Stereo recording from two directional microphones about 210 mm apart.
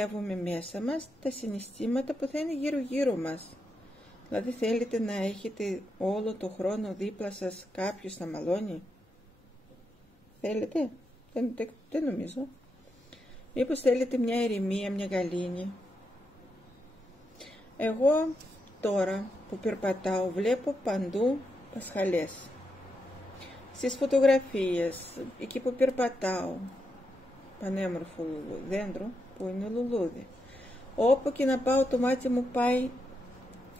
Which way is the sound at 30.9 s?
10° left (ahead or behind).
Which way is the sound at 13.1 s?
5° left (ahead or behind).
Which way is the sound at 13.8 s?
5° left (ahead or behind).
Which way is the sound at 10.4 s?
5° left (ahead or behind).